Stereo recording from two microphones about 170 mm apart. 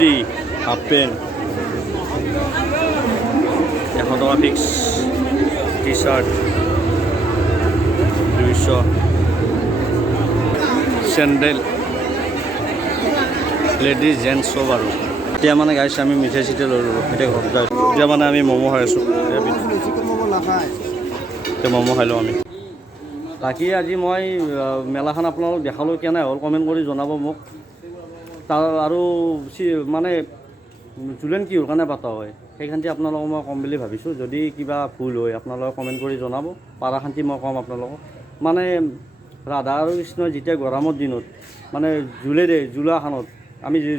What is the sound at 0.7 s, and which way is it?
Speech, 20° left (ahead or behind).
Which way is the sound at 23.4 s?
5° left (ahead or behind).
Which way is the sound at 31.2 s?
15° left (ahead or behind).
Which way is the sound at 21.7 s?
Centre (ahead or behind).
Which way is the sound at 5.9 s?
10° left (ahead or behind).